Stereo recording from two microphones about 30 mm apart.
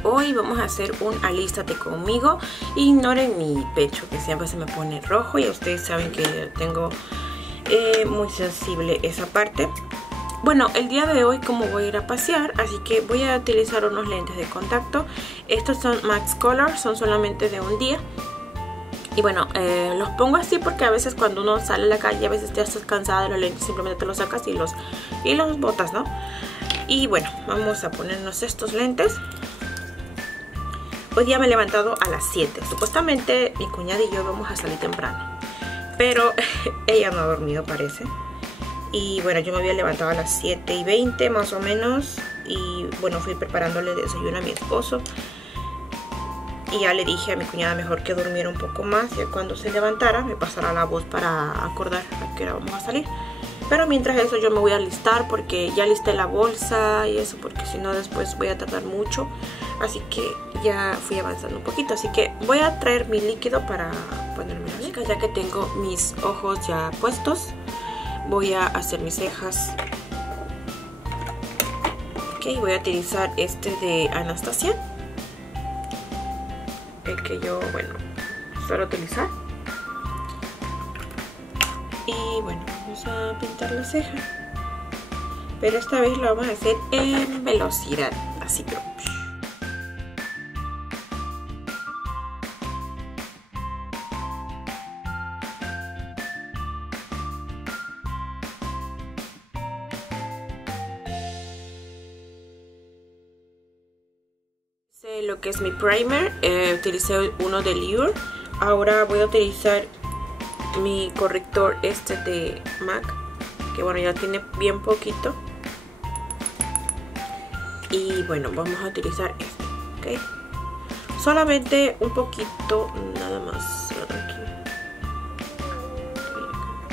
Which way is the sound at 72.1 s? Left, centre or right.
Centre.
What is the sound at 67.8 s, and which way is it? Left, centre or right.
Speech, centre.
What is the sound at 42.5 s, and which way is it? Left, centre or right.
Speech, centre.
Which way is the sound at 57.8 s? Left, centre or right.
Centre.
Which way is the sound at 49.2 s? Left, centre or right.
Left.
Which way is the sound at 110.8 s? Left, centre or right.
Centre.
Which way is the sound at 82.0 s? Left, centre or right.
Centre.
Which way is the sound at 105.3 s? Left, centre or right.
Centre.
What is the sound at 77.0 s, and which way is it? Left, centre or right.
Speech, centre.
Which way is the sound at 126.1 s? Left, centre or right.
Centre.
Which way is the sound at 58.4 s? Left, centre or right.
Centre.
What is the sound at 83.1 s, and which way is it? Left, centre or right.
Speech, centre.